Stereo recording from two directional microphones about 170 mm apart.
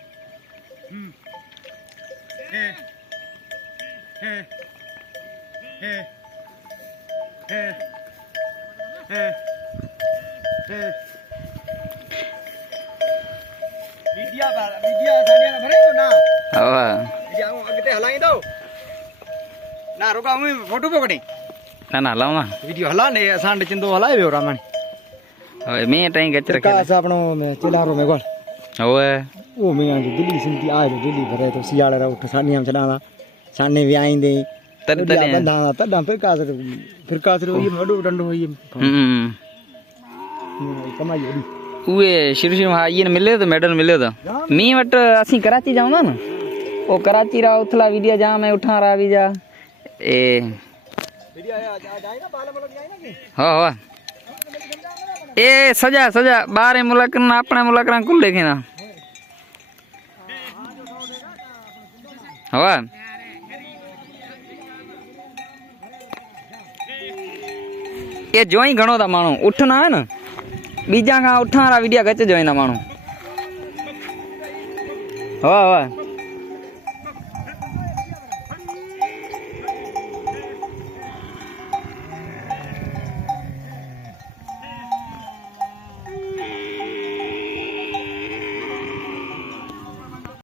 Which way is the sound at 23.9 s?
30° right (ahead or behind).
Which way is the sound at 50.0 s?
15° right (ahead or behind).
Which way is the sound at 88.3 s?
55° left (ahead or behind).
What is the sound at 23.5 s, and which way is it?
Speech, 20° right (ahead or behind).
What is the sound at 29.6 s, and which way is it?
Speech, 40° left (ahead or behind).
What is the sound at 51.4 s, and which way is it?
Speech, 35° left (ahead or behind).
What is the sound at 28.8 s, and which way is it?
Speech, 5° right (ahead or behind).